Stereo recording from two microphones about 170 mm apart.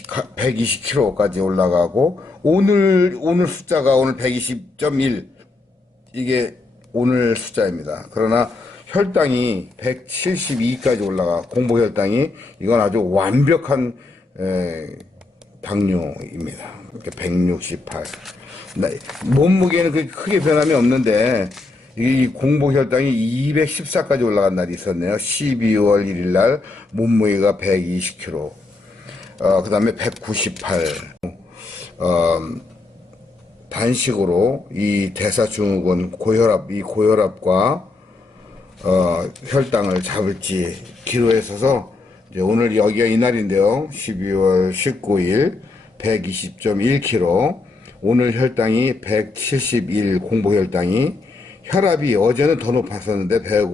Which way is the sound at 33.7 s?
25° right (ahead or behind).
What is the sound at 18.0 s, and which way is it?
Speech, centre (ahead or behind).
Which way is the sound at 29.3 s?
Centre (ahead or behind).